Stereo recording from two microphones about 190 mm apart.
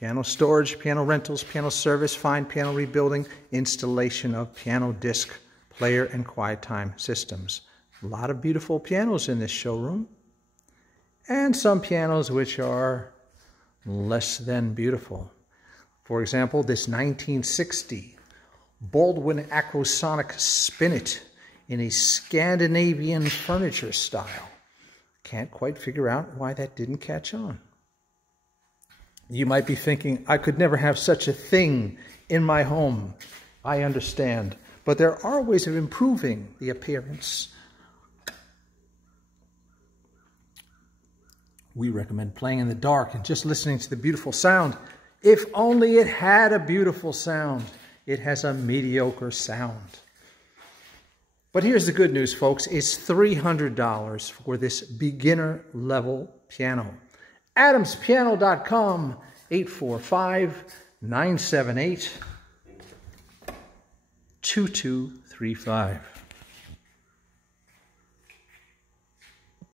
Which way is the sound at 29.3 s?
20° left (ahead or behind).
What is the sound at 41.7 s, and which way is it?
Speech, 20° left (ahead or behind).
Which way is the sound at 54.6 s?
15° left (ahead or behind).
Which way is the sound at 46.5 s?
20° left (ahead or behind).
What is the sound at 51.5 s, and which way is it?
A man's voice, 25° left (ahead or behind).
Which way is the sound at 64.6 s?
10° left (ahead or behind).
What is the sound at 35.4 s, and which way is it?
Speech, 25° left (ahead or behind).